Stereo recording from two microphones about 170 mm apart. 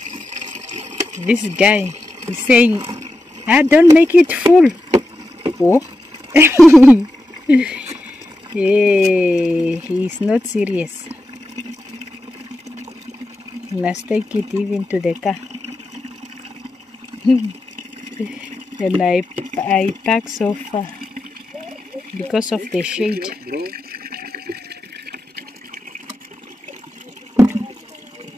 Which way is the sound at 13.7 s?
5° right (ahead or behind).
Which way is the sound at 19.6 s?
10° left (ahead or behind).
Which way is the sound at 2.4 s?
10° right (ahead or behind).